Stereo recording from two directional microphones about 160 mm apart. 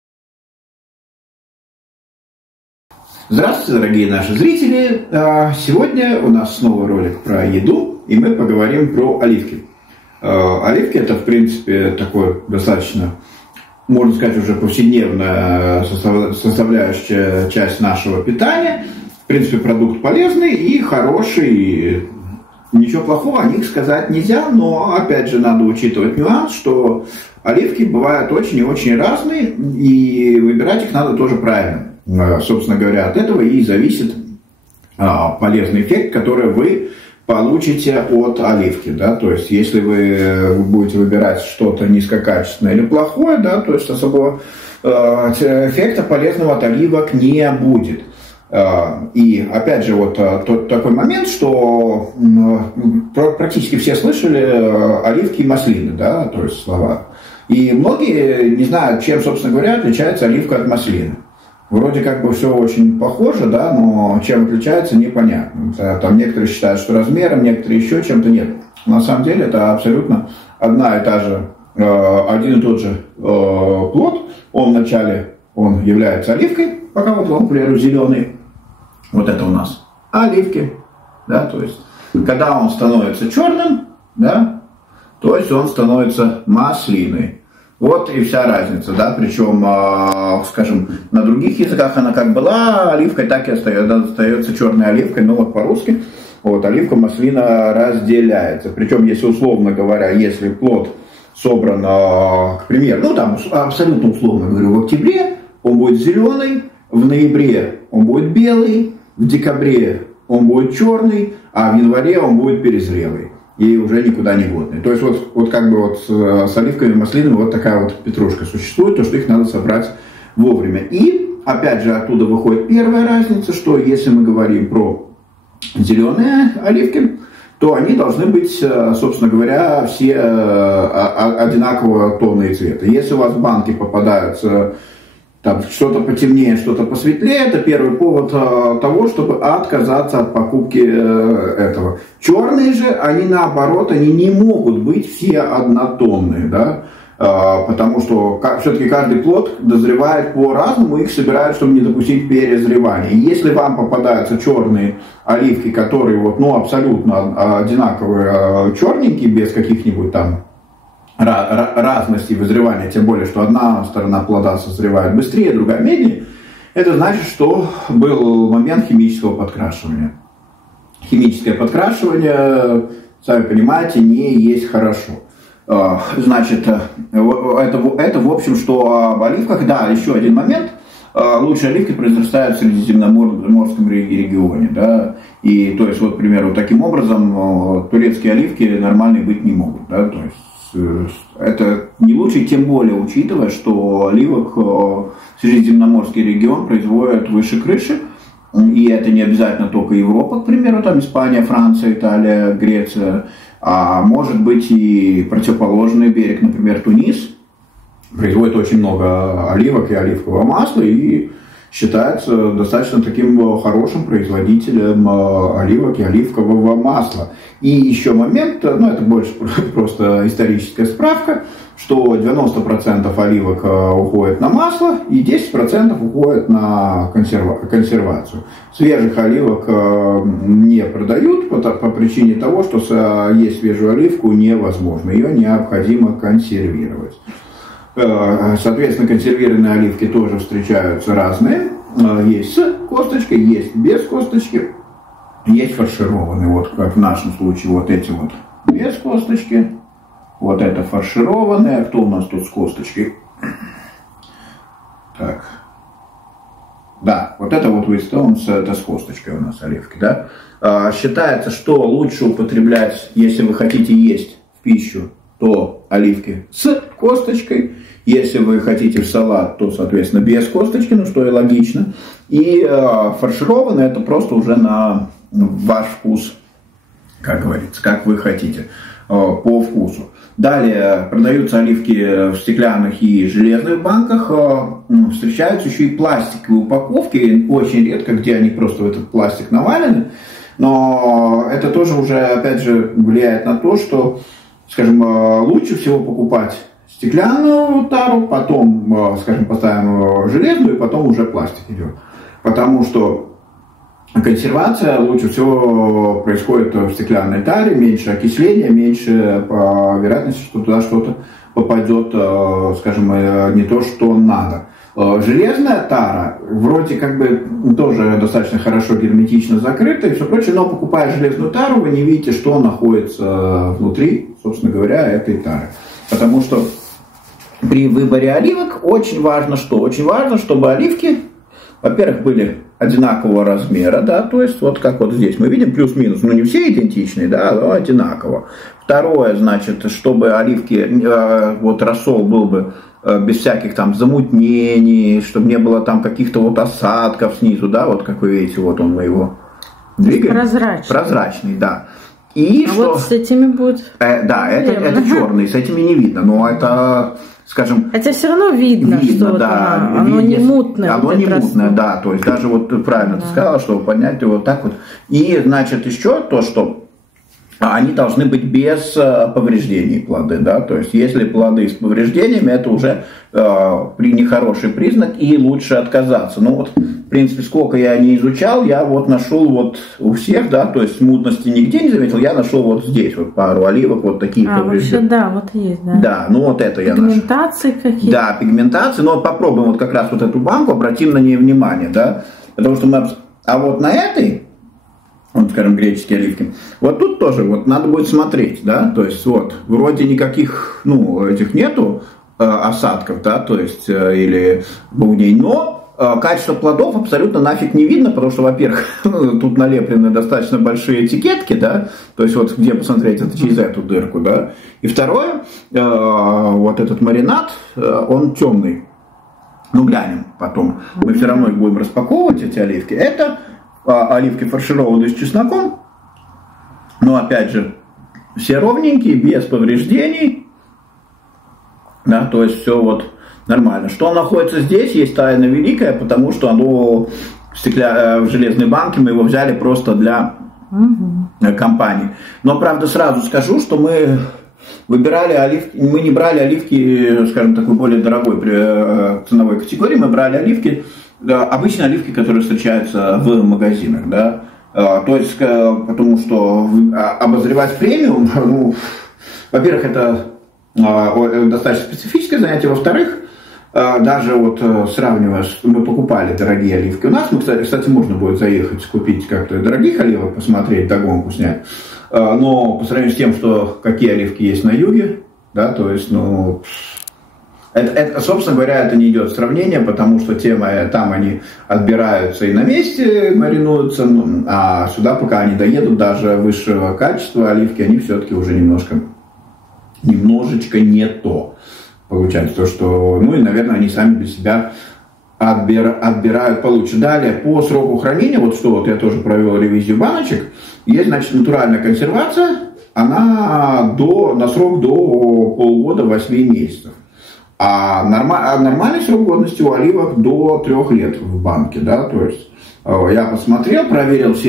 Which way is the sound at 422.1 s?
10° left (ahead or behind).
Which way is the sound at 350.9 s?
10° left (ahead or behind).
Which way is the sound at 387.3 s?
20° right (ahead or behind).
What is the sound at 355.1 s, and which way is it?
A woman's voice, 10° right (ahead or behind).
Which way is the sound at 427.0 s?
5° right (ahead or behind).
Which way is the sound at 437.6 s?
Centre (ahead or behind).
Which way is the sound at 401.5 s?
40° right (ahead or behind).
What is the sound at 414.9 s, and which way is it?
Speech, 40° right (ahead or behind).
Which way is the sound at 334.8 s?
Centre (ahead or behind).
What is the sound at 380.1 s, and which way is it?
Speech, centre (ahead or behind).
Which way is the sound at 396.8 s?
15° right (ahead or behind).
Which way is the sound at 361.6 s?
10° left (ahead or behind).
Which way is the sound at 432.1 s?
10° right (ahead or behind).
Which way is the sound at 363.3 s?
5° right (ahead or behind).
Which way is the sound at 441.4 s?
10° right (ahead or behind).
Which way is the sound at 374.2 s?
5° right (ahead or behind).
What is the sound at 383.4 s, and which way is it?
Speech, 5° left (ahead or behind).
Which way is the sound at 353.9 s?
10° left (ahead or behind).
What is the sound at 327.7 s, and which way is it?
A woman's voice, 20° right (ahead or behind).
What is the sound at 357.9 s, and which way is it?
A woman's voice, 15° right (ahead or behind).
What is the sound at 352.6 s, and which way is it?
A woman's voice, 10° right (ahead or behind).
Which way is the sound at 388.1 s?
5° left (ahead or behind).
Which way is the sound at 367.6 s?
Centre (ahead or behind).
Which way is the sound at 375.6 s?
5° right (ahead or behind).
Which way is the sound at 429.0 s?
10° right (ahead or behind).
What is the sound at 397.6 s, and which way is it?
Speech, 25° right (ahead or behind).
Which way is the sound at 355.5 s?
15° left (ahead or behind).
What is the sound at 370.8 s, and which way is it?
Speech, centre (ahead or behind).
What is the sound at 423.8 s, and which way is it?
Speech, 10° right (ahead or behind).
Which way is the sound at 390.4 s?
5° right (ahead or behind).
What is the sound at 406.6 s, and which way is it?
Speech, 20° right (ahead or behind).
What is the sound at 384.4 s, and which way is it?
Speech, 15° right (ahead or behind).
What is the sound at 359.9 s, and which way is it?
Speech, 15° right (ahead or behind).